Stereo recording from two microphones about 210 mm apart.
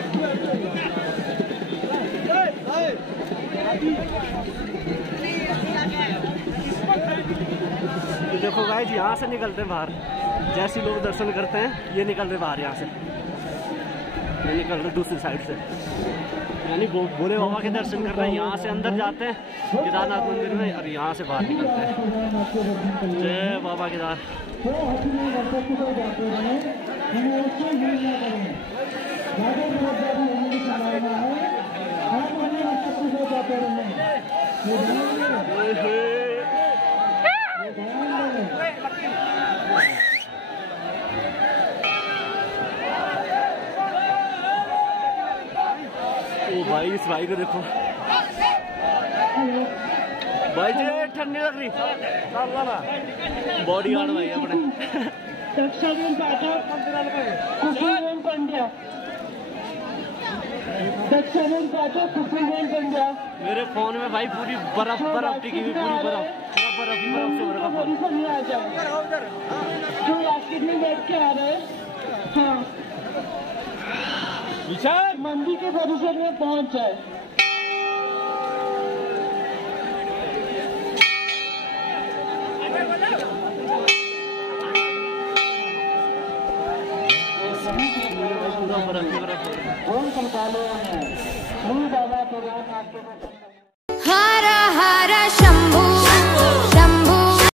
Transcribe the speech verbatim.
देखो गाइस यहाँ से निकलते हैं बाहर, जैसे लोग दर्शन करते हैं ये निकलते बाहर यहाँ से, ये निकल रहे दूसरी साइड से, यानी भोले बाबा के दर्शन कर रहे हैं। यहाँ से अंदर जाते हैं केदारनाथ मंदिर में और यहाँ से बाहर निकलते हैं। जय बाबा केदार। ओ भाई इस भाई को देखो भाई जी ठंडी लग रही बॉडी गार्ड भाई अपने दक्षिण पंड्या दक्षिण पंड्या मेरे फोन में भाई पूरी बर्फ बर्फ टिकी हुई, पूरी बर्फ बर्फ बर्फ से भरा फोन। जो रास्ते में बैठ के आ रहे हैं हाँ विशाल मंदिर के परिसर में पहुंच जाए। हर हर शंभू।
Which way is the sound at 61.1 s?
45° right (ahead or behind).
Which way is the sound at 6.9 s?
60° left (ahead or behind).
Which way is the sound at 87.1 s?
25° right (ahead or behind).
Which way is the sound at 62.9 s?
Centre (ahead or behind).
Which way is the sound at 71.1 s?
50° left (ahead or behind).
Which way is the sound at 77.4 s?
40° right (ahead or behind).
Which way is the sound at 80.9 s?
50° right (ahead or behind).